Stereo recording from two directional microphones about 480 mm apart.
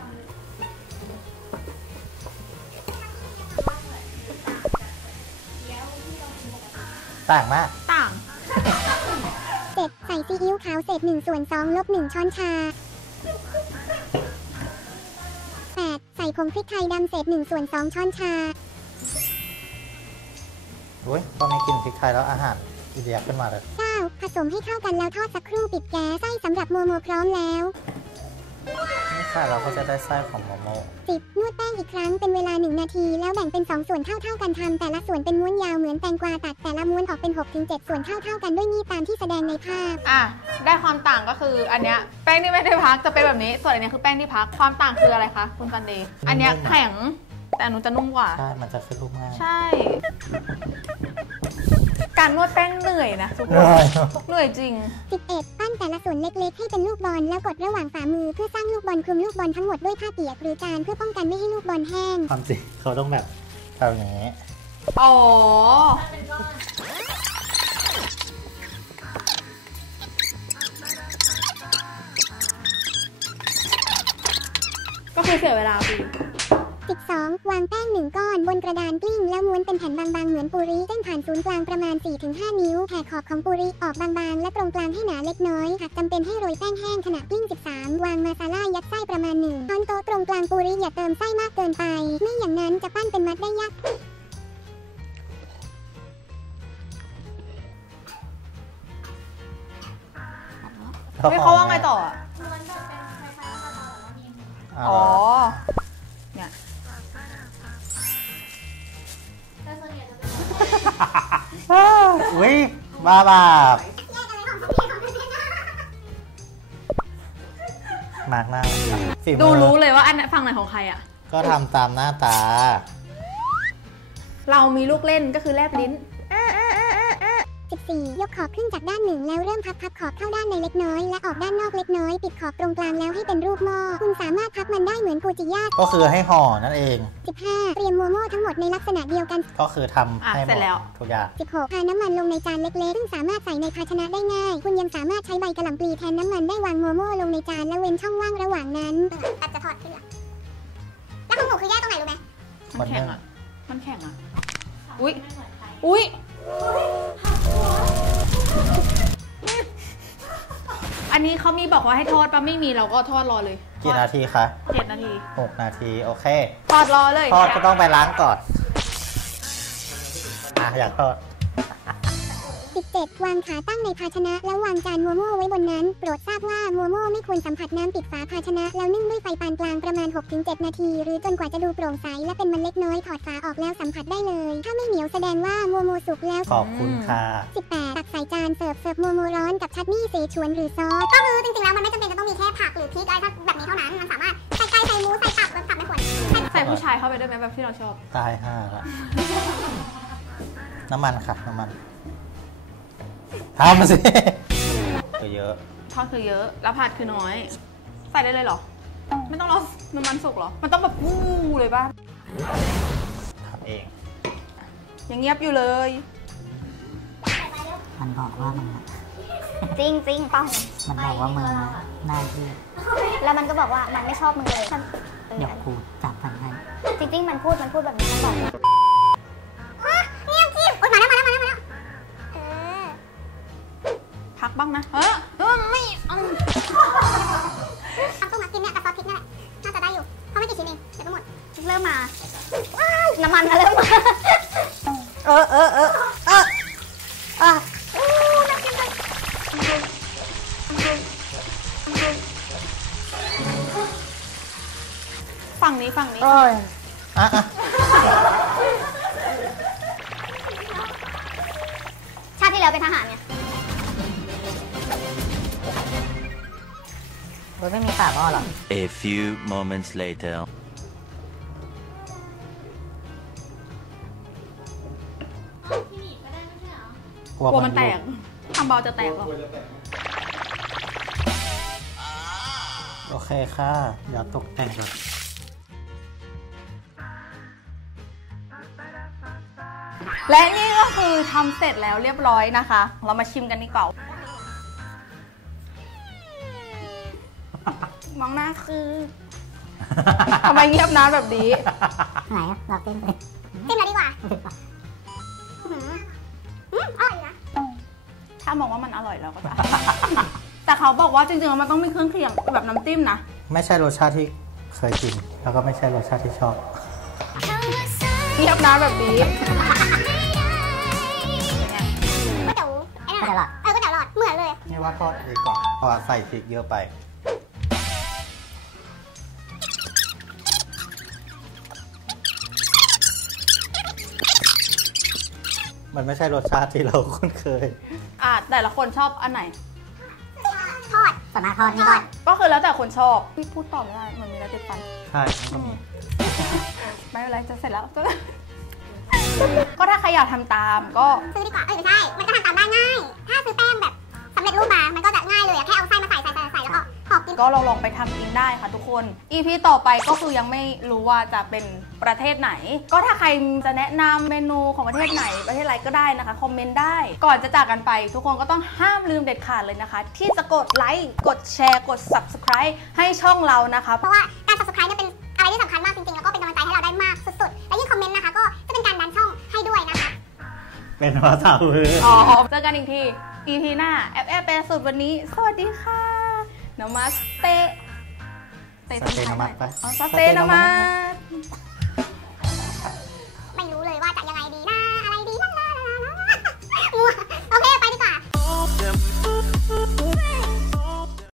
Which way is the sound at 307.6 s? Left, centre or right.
Centre.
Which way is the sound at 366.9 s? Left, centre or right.
Left.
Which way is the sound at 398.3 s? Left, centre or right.
Centre.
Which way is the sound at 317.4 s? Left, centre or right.
Centre.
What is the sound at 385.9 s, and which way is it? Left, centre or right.
Speech, left.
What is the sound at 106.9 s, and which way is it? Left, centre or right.
Music, centre.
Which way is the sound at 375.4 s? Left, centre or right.
Left.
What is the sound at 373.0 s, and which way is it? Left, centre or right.
A woman's voice, left.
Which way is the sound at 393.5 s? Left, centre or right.
Left.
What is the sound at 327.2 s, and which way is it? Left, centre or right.
Music, centre.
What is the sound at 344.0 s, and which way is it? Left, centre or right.
Speech, centre.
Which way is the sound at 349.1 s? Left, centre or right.
Centre.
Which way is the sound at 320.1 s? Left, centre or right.
Centre.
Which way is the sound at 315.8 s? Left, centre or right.
Right.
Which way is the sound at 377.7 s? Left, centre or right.
Left.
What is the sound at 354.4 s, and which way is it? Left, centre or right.
Music, left.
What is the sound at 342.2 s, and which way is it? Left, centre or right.
Speech, left.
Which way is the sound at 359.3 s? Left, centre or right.
Left.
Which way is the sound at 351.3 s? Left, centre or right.
Left.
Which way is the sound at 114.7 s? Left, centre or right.
Centre.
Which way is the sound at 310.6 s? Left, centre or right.
Left.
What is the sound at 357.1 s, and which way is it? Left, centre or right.
Music, left.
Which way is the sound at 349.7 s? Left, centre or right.
Left.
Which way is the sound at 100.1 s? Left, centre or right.
Centre.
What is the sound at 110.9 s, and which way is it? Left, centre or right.
Speech, right.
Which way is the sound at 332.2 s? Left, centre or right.
Centre.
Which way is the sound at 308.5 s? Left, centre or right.
Left.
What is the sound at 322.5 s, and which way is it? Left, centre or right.
Music, left.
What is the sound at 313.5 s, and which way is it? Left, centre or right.
Speech, right.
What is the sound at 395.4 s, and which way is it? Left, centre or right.
Babbling, left.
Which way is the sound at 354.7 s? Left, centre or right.
Left.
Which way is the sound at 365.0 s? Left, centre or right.
Centre.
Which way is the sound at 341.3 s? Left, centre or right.
Right.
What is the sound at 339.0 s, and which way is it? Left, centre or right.
Speech, left.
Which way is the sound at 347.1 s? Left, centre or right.
Left.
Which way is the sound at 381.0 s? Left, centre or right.
Right.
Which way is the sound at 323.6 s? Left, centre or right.
Left.